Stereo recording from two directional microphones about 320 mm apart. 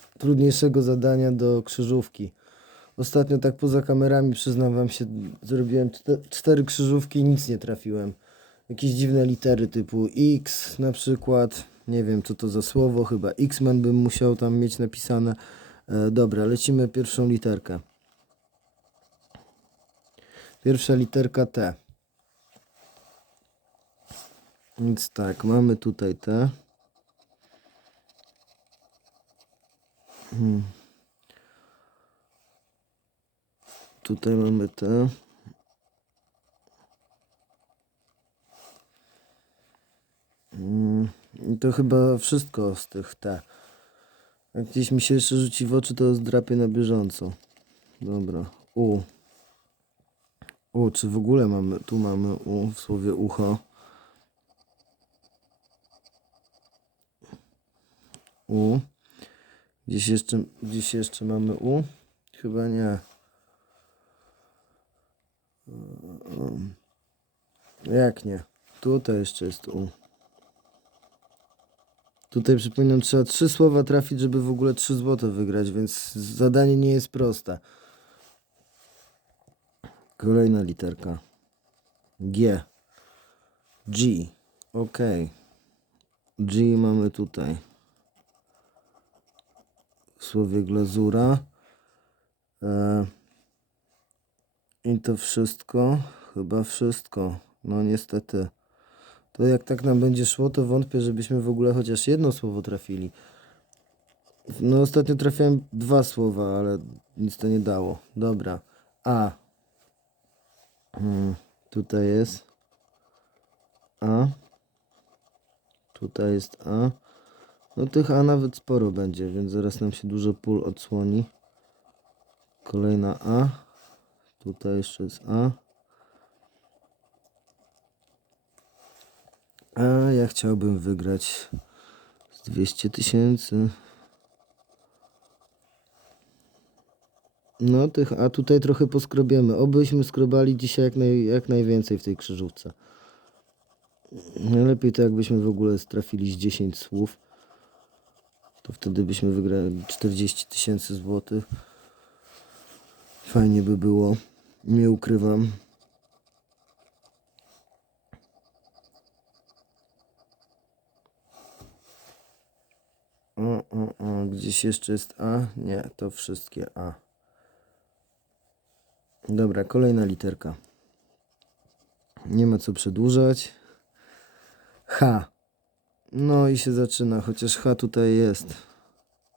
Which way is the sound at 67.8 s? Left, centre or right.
Right.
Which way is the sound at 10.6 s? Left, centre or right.
Right.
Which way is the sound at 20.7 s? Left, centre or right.
Right.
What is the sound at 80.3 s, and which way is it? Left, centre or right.
Speech, right.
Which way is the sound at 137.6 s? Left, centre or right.
Right.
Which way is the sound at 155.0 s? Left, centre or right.
Right.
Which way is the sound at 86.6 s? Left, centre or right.
Right.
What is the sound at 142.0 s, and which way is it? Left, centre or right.
Speech, right.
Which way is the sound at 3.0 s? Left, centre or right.
Right.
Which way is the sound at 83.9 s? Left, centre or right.
Right.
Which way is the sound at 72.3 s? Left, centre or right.
Right.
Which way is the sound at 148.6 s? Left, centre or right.
Right.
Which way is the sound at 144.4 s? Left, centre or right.
Right.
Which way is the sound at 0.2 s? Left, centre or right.
Right.